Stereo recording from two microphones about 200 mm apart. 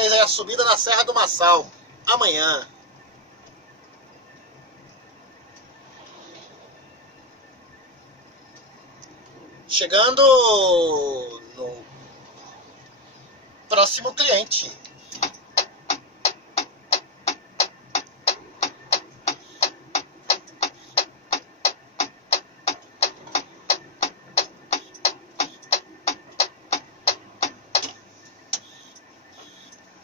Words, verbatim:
aí a subida na Serra do Massal, amanhã. Chegando no próximo cliente.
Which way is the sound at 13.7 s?
30° right (ahead or behind).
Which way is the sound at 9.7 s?
25° right (ahead or behind).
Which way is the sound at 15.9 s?
30° left (ahead or behind).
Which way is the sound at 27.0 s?
30° left (ahead or behind).